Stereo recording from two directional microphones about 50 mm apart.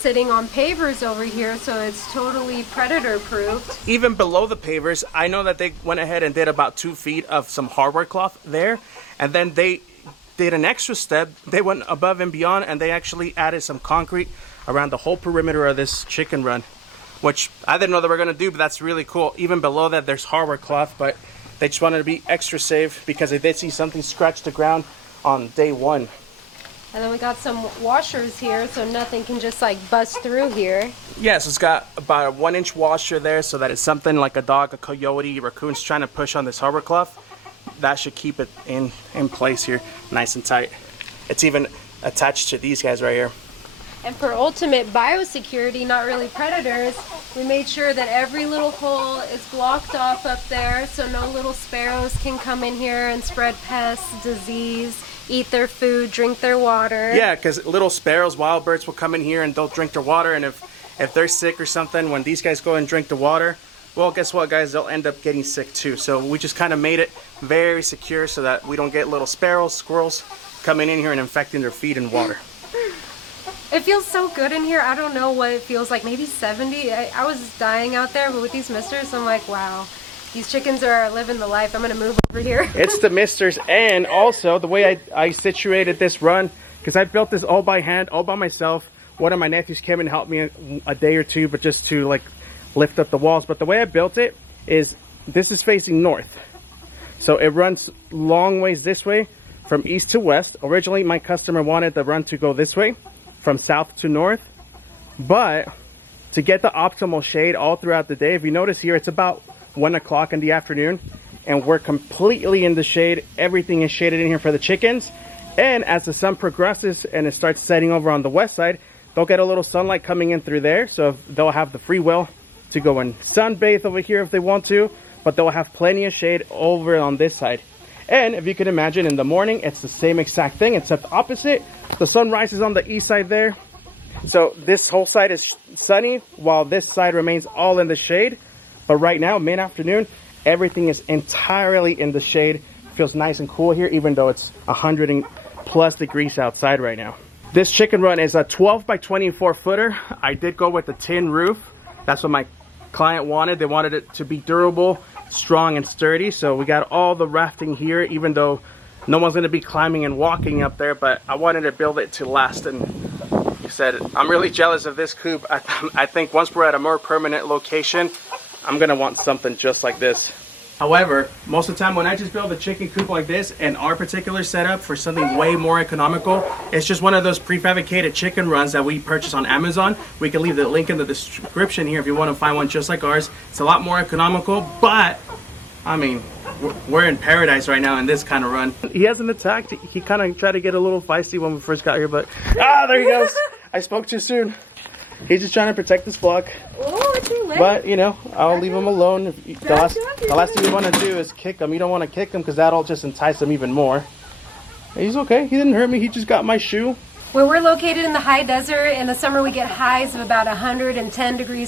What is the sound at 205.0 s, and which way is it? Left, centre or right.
Speech, left.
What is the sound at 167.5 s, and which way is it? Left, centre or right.
Speech, left.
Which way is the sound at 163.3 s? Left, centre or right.
Right.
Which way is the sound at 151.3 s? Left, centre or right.
Left.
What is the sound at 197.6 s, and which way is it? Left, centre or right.
Speech, left.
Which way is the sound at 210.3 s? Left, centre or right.
Right.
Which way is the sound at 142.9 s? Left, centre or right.
Left.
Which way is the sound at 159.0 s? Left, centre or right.
Left.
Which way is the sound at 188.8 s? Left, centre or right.
Left.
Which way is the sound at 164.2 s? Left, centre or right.
Centre.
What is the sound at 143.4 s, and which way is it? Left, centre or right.
Speech, left.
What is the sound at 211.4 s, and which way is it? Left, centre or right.
Speech, left.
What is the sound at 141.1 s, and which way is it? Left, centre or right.
Speech, left.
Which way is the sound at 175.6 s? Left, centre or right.
Centre.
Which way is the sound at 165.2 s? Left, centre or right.
Left.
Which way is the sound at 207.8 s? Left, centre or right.
Right.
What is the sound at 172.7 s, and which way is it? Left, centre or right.
Speech, right.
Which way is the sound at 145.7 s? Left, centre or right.
Left.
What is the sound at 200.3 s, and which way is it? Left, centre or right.
Speech, left.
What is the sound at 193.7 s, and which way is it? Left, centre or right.
Speech, left.